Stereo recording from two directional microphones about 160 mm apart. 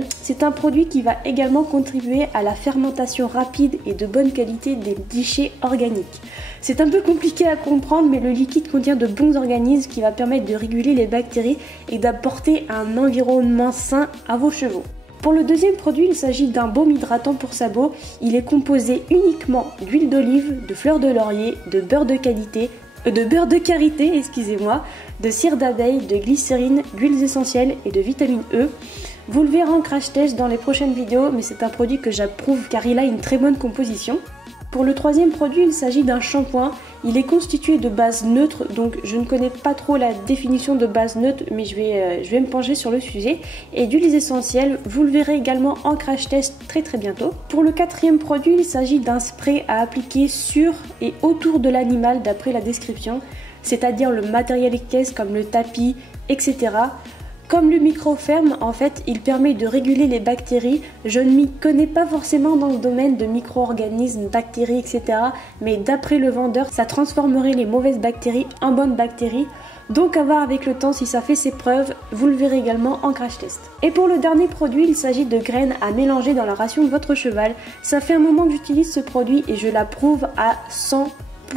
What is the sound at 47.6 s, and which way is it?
A woman's voice, 25° right (ahead or behind).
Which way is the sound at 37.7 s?
20° right (ahead or behind).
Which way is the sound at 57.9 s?
Centre (ahead or behind).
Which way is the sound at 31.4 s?
5° right (ahead or behind).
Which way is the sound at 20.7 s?
10° right (ahead or behind).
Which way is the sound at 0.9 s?
10° right (ahead or behind).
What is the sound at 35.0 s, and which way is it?
A woman's voice, centre (ahead or behind).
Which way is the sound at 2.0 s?
20° right (ahead or behind).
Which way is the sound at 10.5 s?
5° right (ahead or behind).